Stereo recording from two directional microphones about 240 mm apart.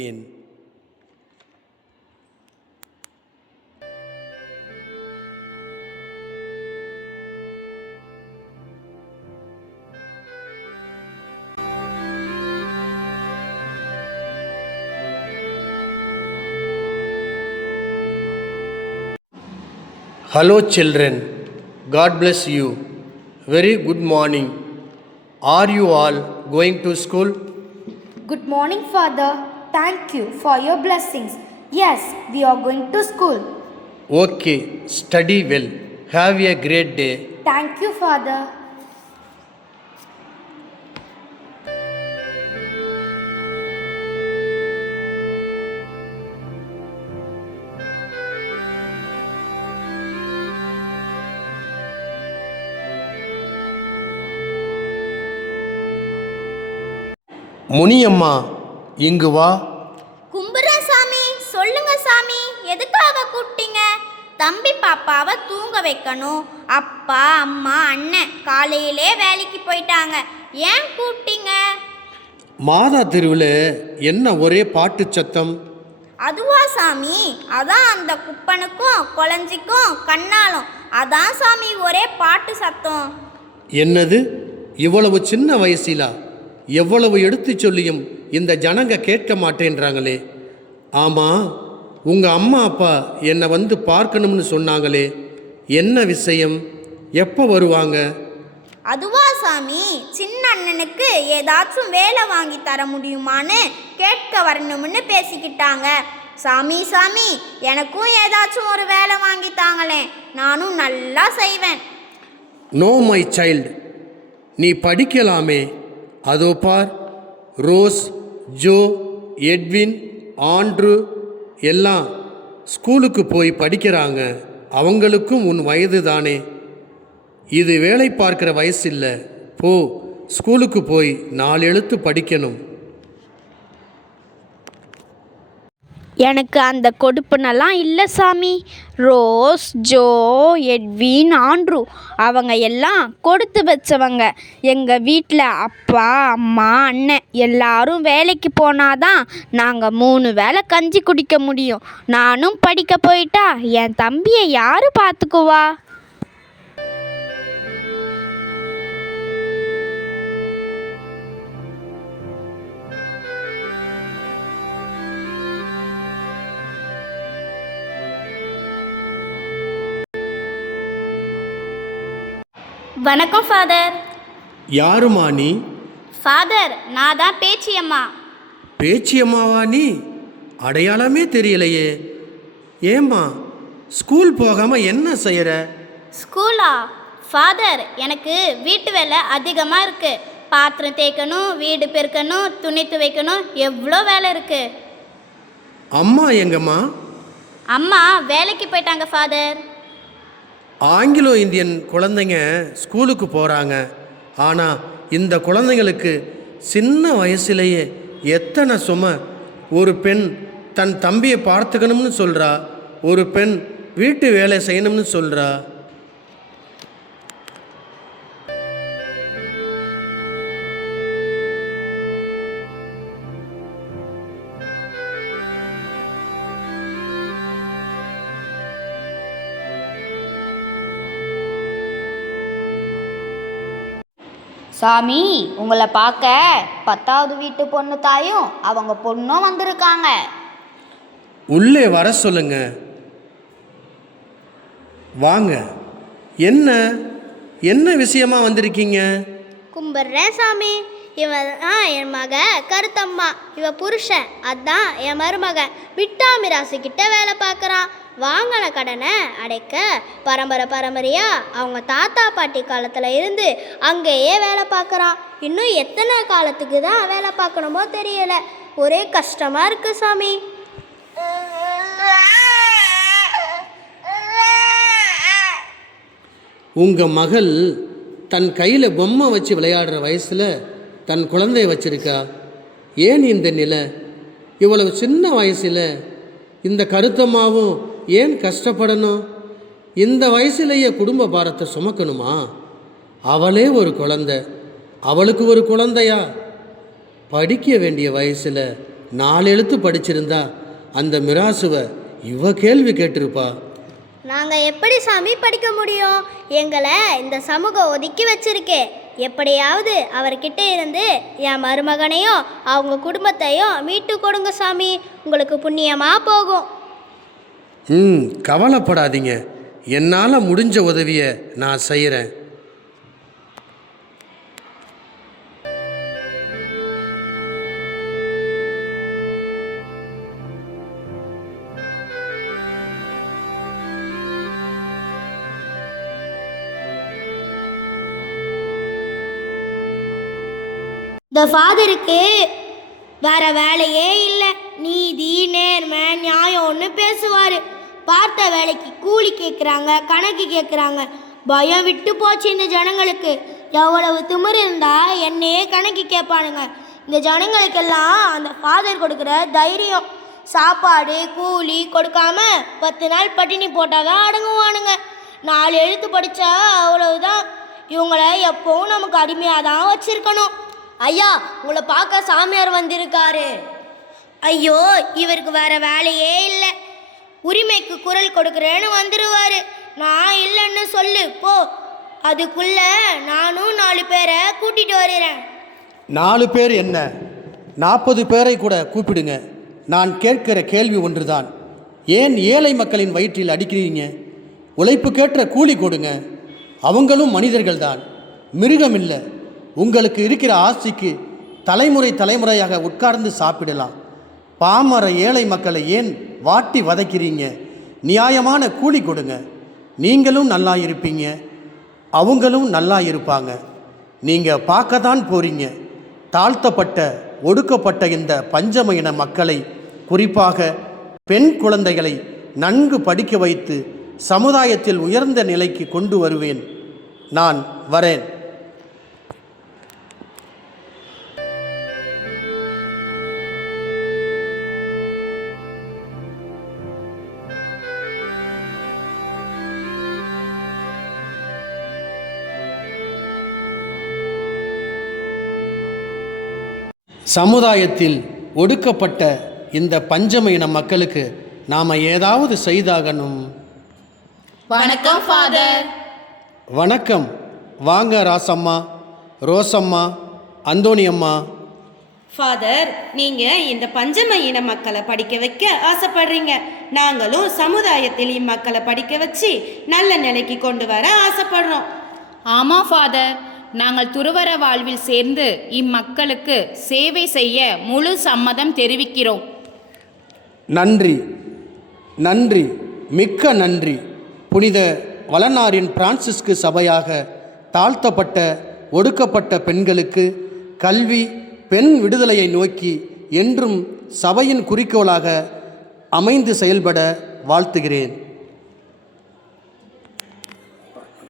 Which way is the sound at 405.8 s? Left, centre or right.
Centre.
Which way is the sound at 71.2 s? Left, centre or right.
Centre.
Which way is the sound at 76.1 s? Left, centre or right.
Centre.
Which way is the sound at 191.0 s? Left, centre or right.
Centre.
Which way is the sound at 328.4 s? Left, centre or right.
Centre.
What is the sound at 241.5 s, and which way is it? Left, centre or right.
A man's voice, right.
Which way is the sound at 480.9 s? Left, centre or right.
Centre.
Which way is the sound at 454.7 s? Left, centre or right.
Centre.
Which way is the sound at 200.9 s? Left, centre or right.
Right.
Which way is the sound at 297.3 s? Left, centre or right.
Right.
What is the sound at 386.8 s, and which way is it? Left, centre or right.
A man's voice, centre.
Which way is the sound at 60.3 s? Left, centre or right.
Centre.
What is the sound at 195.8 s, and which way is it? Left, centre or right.
A man's voice, right.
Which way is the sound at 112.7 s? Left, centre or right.
Right.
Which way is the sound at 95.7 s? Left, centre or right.
Right.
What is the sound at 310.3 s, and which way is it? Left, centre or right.
A child's voice, centre.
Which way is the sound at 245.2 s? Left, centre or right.
Right.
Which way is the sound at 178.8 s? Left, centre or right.
Right.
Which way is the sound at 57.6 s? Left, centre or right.
Centre.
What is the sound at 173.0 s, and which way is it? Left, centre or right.
A woman's voice, centre.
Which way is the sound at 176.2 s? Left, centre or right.
Centre.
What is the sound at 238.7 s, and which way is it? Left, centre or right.
A woman's voice, centre.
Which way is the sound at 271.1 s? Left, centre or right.
Centre.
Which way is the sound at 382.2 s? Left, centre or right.
Left.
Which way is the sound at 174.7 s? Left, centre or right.
Right.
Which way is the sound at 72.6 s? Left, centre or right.
Right.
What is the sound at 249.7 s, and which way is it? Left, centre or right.
A woman's voice, centre.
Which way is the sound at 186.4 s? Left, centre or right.
Centre.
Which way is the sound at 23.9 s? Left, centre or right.
Centre.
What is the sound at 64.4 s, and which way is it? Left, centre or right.
A woman's voice, centre.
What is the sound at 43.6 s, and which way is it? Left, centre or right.
Music, centre.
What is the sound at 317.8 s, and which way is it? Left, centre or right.
A man's voice, right.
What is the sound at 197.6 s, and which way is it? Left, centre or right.
A woman's voice, centre.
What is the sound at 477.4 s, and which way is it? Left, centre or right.
A woman's voice, left.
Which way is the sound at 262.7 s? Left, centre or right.
Centre.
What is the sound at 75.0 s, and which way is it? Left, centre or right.
A man's voice, right.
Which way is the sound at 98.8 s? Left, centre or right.
Centre.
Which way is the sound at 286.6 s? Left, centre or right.
Right.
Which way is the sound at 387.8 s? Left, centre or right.
Centre.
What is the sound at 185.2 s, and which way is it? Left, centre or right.
A woman's voice, centre.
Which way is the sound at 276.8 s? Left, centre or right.
Right.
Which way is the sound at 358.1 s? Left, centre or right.
Centre.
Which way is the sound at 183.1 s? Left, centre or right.
Right.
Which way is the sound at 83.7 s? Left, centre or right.
Right.